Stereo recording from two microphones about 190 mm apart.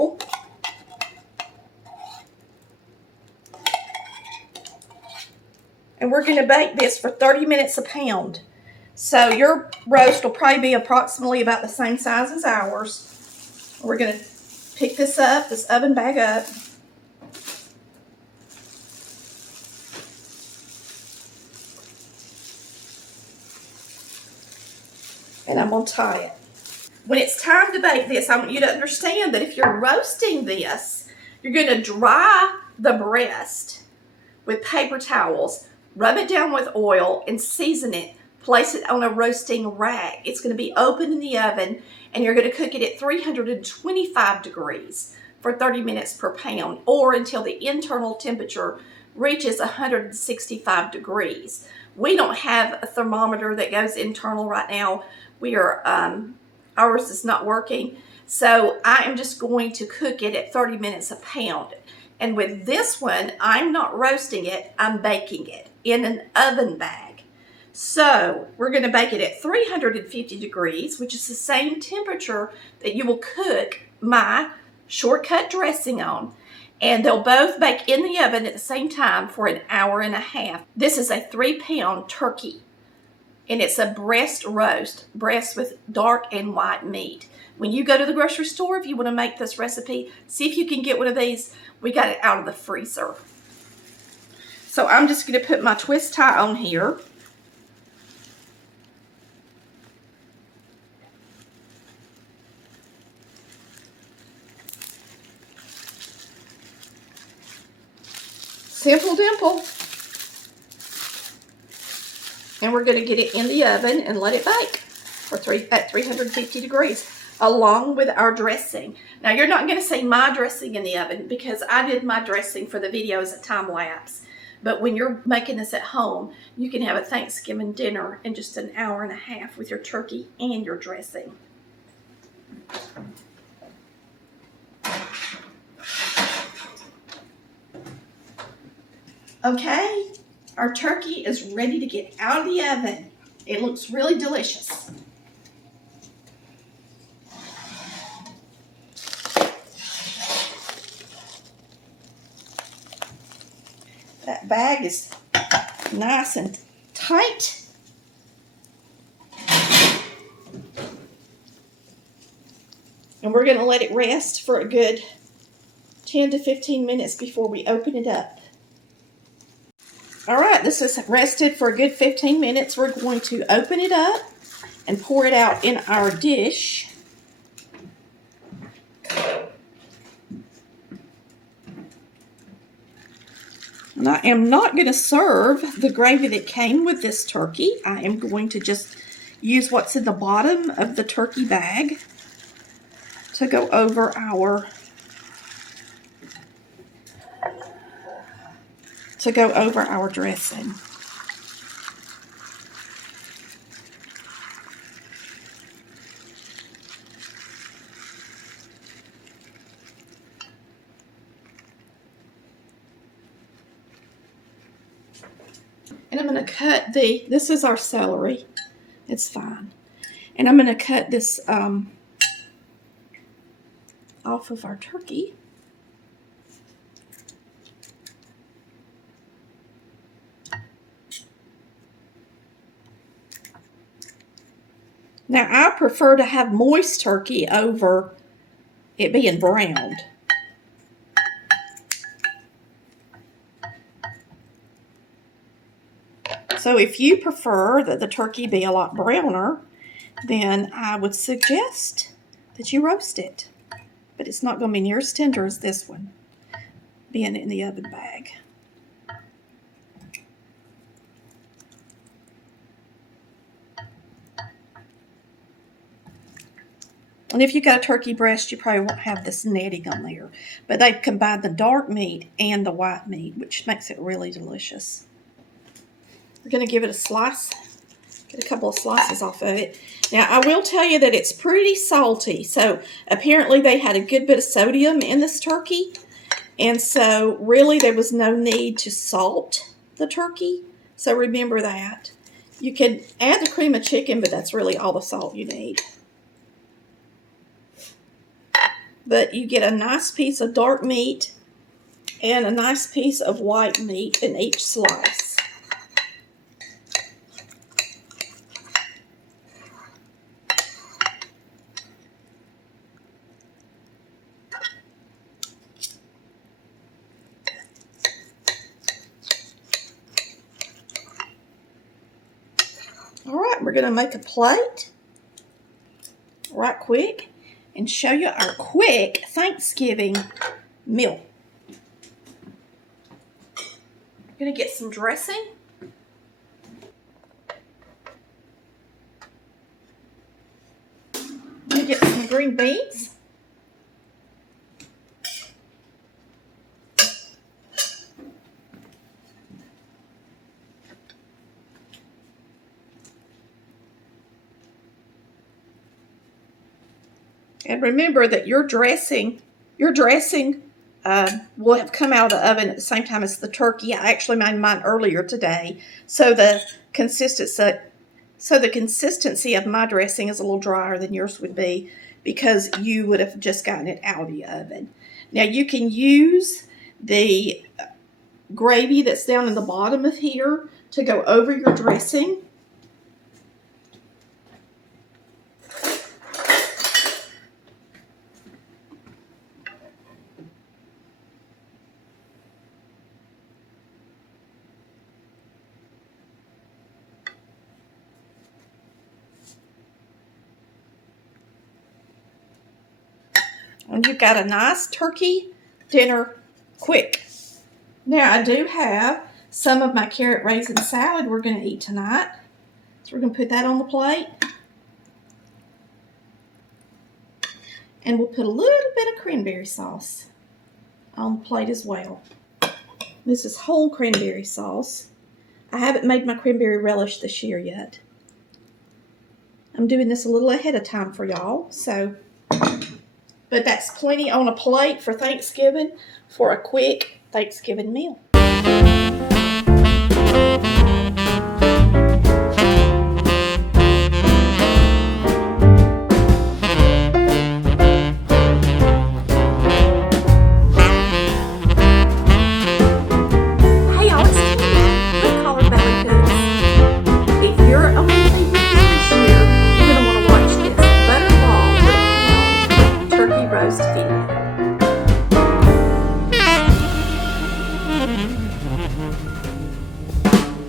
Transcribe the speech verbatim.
And we're going to bake this for thirty minutes a pound. So your roast will probably be approximately about the same size as ours. We're going to pick this up, this oven bag up. And I'm going to tie it. When it's time to bake this, I want you to understand that if you're roasting this, you're going to dry the breast with paper towels, rub it down with oil, and season it. Place it on a roasting rack. It's going to be open in the oven, and you're going to cook it at three hundred twenty-five degrees for thirty minutes per pound, or until the internal temperature reaches one hundred sixty-five degrees. We don't have a thermometer that goes internal right now. We are, um, ours is not working. So I am just going to cook it at thirty minutes a pound. And with this one, I'm not roasting it, I'm baking it in an oven bag. So we're going to bake it at three hundred fifty degrees, which is the same temperature that you will cook my shortcut dressing on. And they'll both bake in the oven at the same time for an hour and a half. This is a three pound turkey. And it's a breast roast, breast with dark and white meat. When you go to the grocery store, if you want to make this recipe, see if you can get one of these. We got it out of the freezer. So I'm just going to put my twist tie on here. Simple dimple. And we're going to get it in the oven and let it bake for three, at three hundred fifty degrees, along with our dressing. Now, you're not going to see my dressing in the oven because I did my dressing for the video as a time lapse. But when you're making this at home, you can have a Thanksgiving dinner in just an hour and a half with your turkey and your dressing. Okay, our turkey is ready to get out of the oven. It looks really delicious. That bag is nice and tight. And we're going to let it rest for a good ten to fifteen minutes before we open it up. All right, this has rested for a good fifteen minutes. We're going to open it up and pour it out in our dish. And I am not going to serve the gravy that came with this turkey. I am going to just use what's in the bottom of the turkey bag to go over our to go over our dressing. And I'm going to cut the, this is our celery. It's fine. And I'm going to cut this um, off of our turkey. Now, I prefer to have moist turkey over it being browned. So if you prefer that the turkey be a lot browner, then I would suggest that you roast it. But it's not going to be near as tender as this one, being in the oven bag. And if you got a turkey breast, you probably won't have this netting on there. But they've combined the dark meat and the white meat, which makes it really delicious. We're going to give it a slice, get a couple of slices off of it. Now, I will tell you that it's pretty salty. So, apparently they had a good bit of sodium in this turkey. And so, really, there was no need to salt the turkey. So, remember that. You can add the cream of chicken, but that's really all the salt you need. But you get a nice piece of dark meat and a nice piece of white meat in each slice. All right, we're going to make a plate right quick and show you our quick Thanksgiving meal. I'm going to get some dressing. I'm going to get some green beans. And remember that your dressing, your dressing uh, will have come out of the oven at the same time as the turkey. I actually made mine earlier today, so the consistency, so the consistency of my dressing is a little drier than yours would be because you would have just gotten it out of the oven. Now you can use the gravy that's down in the bottom of here to go over your dressing. And you've got a nice turkey dinner quick. Now, I do have some of my carrot raisin salad we're going to eat tonight. So we're going to put that on the plate. And we'll put a little bit of cranberry sauce on the plate as well. This is whole cranberry sauce. I haven't made my cranberry relish this year yet. I'm doing this a little ahead of time for y'all, so... But that's plenty on a plate for Thanksgiving for a quick Thanksgiving meal.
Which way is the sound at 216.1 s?
25° left (ahead or behind).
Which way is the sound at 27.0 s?
Centre (ahead or behind).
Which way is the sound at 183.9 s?
30° left (ahead or behind).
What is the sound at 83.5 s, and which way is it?
Speech, centre (ahead or behind).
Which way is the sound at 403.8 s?
35° left (ahead or behind).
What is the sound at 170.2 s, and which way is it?
Speech, 25° left (ahead or behind).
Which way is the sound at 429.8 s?
45° left (ahead or behind).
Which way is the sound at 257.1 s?
35° left (ahead or behind).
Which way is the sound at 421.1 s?
40° left (ahead or behind).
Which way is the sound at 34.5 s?
5° left (ahead or behind).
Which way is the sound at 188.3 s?
40° left (ahead or behind).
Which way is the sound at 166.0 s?
30° right (ahead or behind).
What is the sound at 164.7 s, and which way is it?
Speech, 30° right (ahead or behind).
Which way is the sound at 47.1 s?
Centre (ahead or behind).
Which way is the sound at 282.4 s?
30° left (ahead or behind).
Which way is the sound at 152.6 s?
30° left (ahead or behind).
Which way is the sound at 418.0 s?
40° left (ahead or behind).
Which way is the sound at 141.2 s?
5° left (ahead or behind).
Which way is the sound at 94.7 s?
15° left (ahead or behind).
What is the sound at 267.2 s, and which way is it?
Speech, 35° left (ahead or behind).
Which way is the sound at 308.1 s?
Centre (ahead or behind).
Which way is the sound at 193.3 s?
45° left (ahead or behind).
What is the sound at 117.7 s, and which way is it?
A woman's voice, 15° left (ahead or behind).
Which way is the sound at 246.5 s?
45° left (ahead or behind).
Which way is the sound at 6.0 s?
10° left (ahead or behind).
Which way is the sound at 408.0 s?
25° left (ahead or behind).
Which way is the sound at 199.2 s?
35° left (ahead or behind).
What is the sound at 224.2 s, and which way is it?
Speech, 35° left (ahead or behind).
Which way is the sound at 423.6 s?
30° left (ahead or behind).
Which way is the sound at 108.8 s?
20° left (ahead or behind).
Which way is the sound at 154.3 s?
15° right (ahead or behind).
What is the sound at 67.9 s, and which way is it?
A woman's voice, centre (ahead or behind).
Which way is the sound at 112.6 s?
20° left (ahead or behind).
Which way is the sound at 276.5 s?
25° left (ahead or behind).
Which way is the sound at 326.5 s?
25° left (ahead or behind).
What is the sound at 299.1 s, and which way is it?
Speech, 30° left (ahead or behind).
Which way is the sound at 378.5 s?
30° left (ahead or behind).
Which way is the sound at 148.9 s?
Centre (ahead or behind).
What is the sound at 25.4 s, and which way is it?
Speech, 25° left (ahead or behind).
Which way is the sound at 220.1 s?
35° left (ahead or behind).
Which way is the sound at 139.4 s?
10° left (ahead or behind).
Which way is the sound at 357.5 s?
40° left (ahead or behind).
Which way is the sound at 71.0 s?
5° left (ahead or behind).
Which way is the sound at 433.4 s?
45° left (ahead or behind).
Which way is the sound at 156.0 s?
35° right (ahead or behind).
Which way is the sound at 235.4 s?
40° left (ahead or behind).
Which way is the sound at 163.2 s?
35° right (ahead or behind).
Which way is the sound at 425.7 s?
30° left (ahead or behind).